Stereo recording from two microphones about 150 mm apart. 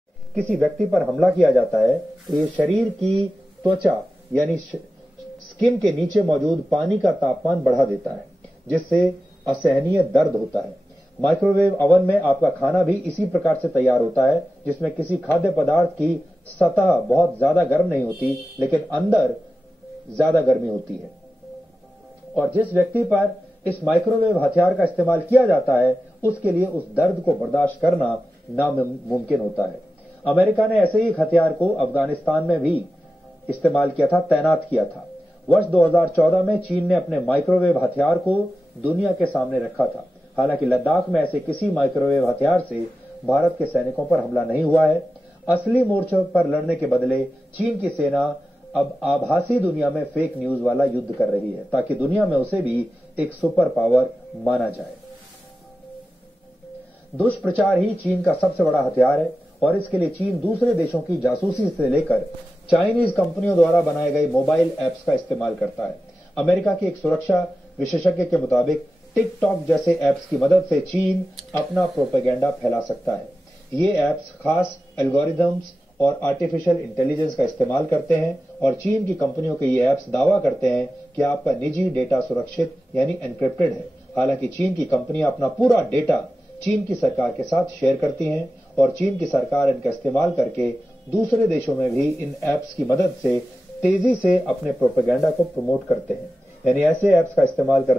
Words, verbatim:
किसी व्यक्ति पर हमला किया जाता है तो ये शरीर की त्वचा यानी स्किन के नीचे मौजूद पानी का तापमान बढ़ा देता है, जिससे असहनीय दर्द होता है। माइक्रोवेव ओवन में आपका खाना भी इसी प्रकार से तैयार होता है, जिसमें किसी खाद्य पदार्थ की सतह बहुत ज्यादा गर्म नहीं होती, लेकिन अंदर ज्यादा गर्मी होती है। और जिस व्यक्ति पर इस माइक्रोवेव हथियार का इस्तेमाल किया जाता है, उसके लिए उस दर्द को बर्दाश्त करना नामुमकिन होता है। अमेरिका ने ऐसे ही एक हथियार को अफगानिस्तान में भी इस्तेमाल किया था, तैनात किया था। वर्ष दो हज़ार चौदह में चीन ने अपने माइक्रोवेव हथियार को दुनिया के सामने रखा था। हालांकि लद्दाख में ऐसे किसी माइक्रोवेव हथियार से भारत के सैनिकों पर हमला नहीं हुआ है। असली मोर्चों पर लड़ने के बदले चीन की सेना अब आभासी दुनिया में फेक न्यूज वाला युद्ध कर रही है, ताकि दुनिया में उसे भी एक सुपर पावर माना जाए। दुष्प्रचार ही चीन का सबसे बड़ा हथियार है और इसके लिए चीन दूसरे देशों की जासूसी से लेकर चाइनीज कंपनियों द्वारा बनाए गए मोबाइल ऐप्स का इस्तेमाल करता है। अमेरिका के एक सुरक्षा विशेषज्ञ के मुताबिक टिकटॉक जैसे ऐप्स की मदद से चीन अपना प्रोपेगेंडा फैला सकता है। ये ऐप्स खास एल्गोरिदम्स और आर्टिफिशियल इंटेलिजेंस का इस्तेमाल करते हैं और चीन की कंपनियों के ये ऐप्स दावा करते हैं कि आपका निजी डेटा सुरक्षित यानी एन्क्रिप्टेड है। हालांकि चीन की कंपनियां अपना पूरा डेटा चीन की सरकार के साथ शेयर करती हैं और चीन की सरकार इनका इस्तेमाल करके दूसरे देशों में भी इन ऐप्स की मदद से तेजी से अपने प्रोपेगेंडा को प्रमोट करते हैं। यानी ऐसे ऐप्स का इस्तेमाल कर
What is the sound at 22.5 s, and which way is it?
Speech, 10° right (ahead or behind).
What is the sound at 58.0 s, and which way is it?
A man's voice, 5° left (ahead or behind).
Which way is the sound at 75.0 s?
10° left (ahead or behind).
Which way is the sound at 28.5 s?
20° left (ahead or behind).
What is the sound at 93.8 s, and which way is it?
Speech, 5° right (ahead or behind).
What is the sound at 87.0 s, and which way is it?
Speech, 10° left (ahead or behind).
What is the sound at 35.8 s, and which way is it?
Speech, 15° left (ahead or behind).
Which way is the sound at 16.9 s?
10° right (ahead or behind).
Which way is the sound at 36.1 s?
5° right (ahead or behind).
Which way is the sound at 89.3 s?
10° left (ahead or behind).